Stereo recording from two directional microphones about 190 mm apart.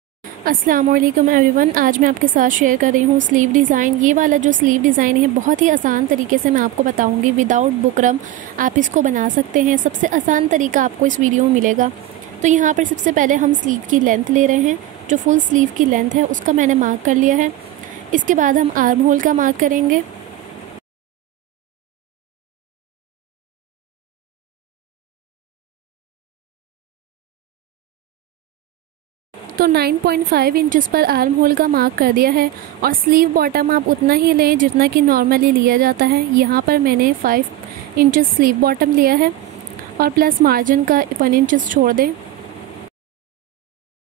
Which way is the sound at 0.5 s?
50° right (ahead or behind).